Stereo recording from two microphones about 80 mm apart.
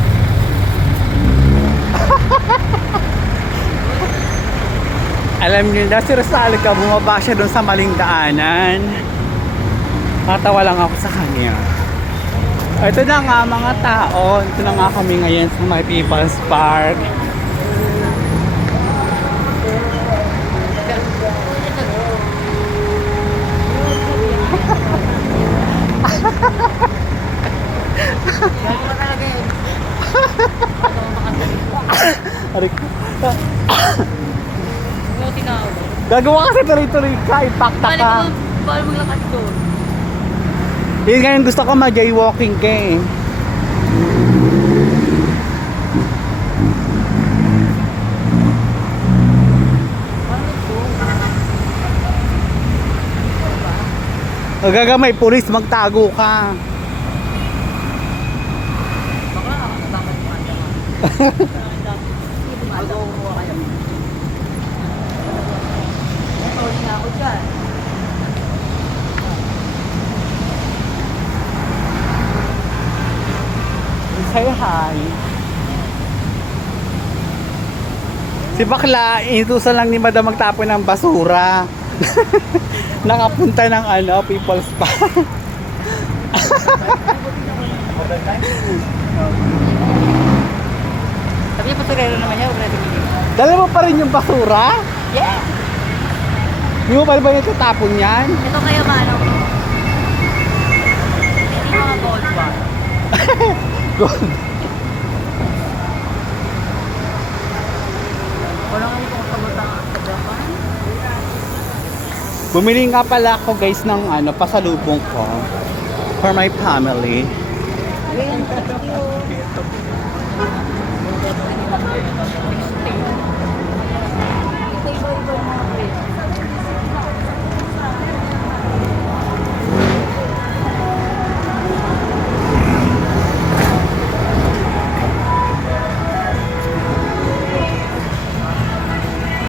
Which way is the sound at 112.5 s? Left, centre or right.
Left.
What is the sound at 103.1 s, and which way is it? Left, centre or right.
Vehicle, left.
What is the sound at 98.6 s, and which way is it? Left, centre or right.
Speech, left.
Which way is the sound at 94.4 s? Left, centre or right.
Left.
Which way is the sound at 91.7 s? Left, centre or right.
Left.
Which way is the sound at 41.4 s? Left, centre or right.
Left.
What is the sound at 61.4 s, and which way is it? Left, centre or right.
Speech, left.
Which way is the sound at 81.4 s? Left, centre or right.
Left.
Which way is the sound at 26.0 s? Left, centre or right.
Left.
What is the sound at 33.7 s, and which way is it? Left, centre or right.
Throat clearing, centre.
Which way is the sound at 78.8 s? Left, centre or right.
Left.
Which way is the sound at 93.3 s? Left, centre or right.
Left.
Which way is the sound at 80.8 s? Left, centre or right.
Left.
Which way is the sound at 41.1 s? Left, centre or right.
Left.